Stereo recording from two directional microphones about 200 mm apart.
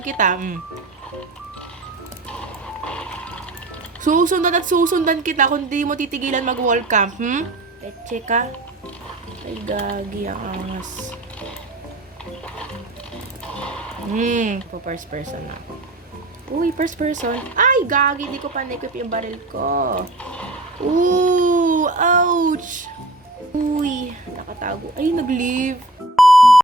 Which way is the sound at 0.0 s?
40° right (ahead or behind).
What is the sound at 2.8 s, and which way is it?
Sewing machine, 5° left (ahead or behind).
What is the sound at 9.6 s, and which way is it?
A woman's voice, 40° right (ahead or behind).